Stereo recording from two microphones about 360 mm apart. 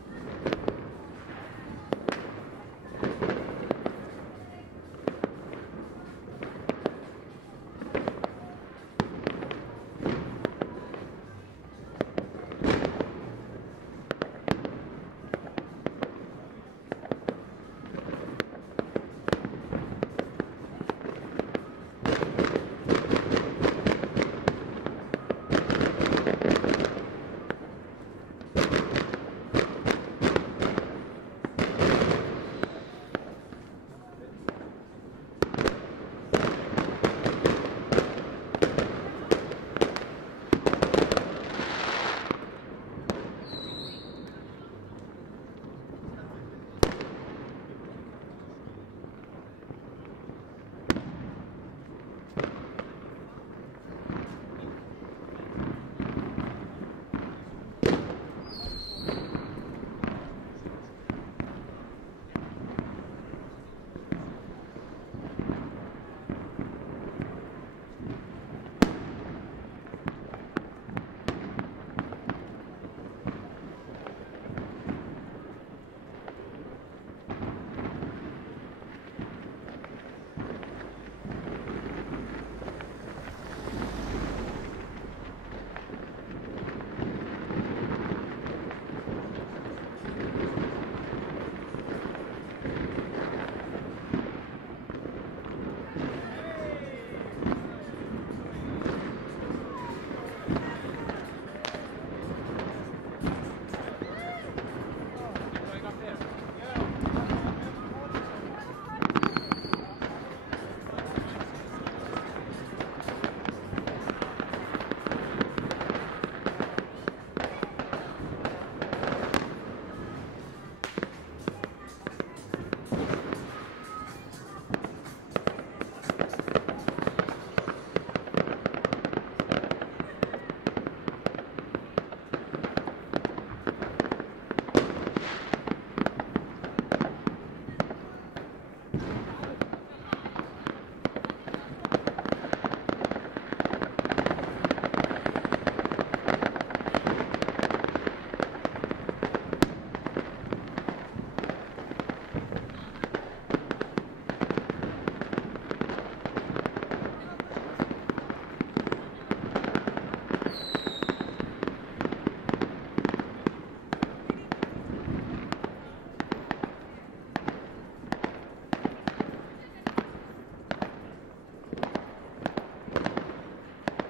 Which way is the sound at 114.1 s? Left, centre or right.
Centre.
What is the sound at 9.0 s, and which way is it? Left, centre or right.
Fireworks, centre.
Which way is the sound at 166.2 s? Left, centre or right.
Centre.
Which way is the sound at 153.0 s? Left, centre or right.
Centre.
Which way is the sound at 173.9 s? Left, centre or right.
Centre.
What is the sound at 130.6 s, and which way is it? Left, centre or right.
Fireworks, right.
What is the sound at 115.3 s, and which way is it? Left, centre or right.
Fireworks, centre.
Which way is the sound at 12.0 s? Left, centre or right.
Centre.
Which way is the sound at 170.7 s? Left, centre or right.
Centre.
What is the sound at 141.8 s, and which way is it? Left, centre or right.
Fireworks, centre.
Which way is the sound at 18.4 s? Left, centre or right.
Centre.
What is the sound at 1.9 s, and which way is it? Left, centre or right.
Fireworks, centre.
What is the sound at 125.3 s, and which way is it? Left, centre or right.
Fireworks, right.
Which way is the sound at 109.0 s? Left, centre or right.
Right.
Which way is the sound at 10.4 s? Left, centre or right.
Centre.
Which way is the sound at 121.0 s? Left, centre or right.
Centre.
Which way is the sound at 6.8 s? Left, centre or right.
Centre.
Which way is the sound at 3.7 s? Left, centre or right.
Centre.